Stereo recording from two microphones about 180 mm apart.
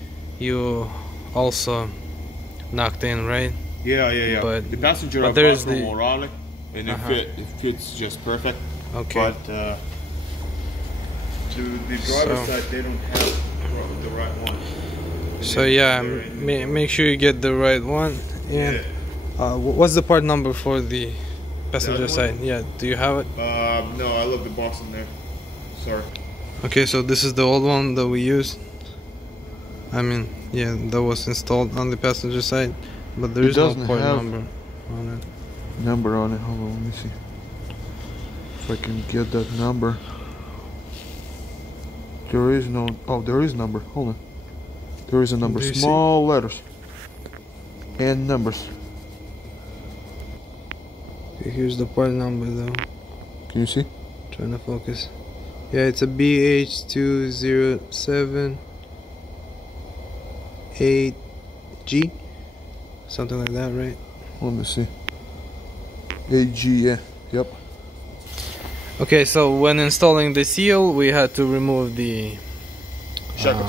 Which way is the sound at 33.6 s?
20° left (ahead or behind).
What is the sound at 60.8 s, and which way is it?
Speech, 5° left (ahead or behind).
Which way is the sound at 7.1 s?
40° left (ahead or behind).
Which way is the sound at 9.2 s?
45° left (ahead or behind).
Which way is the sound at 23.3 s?
55° left (ahead or behind).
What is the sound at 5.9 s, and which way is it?
Speech, 50° left (ahead or behind).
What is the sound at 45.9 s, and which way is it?
Speech, 15° left (ahead or behind).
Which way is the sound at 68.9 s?
5° right (ahead or behind).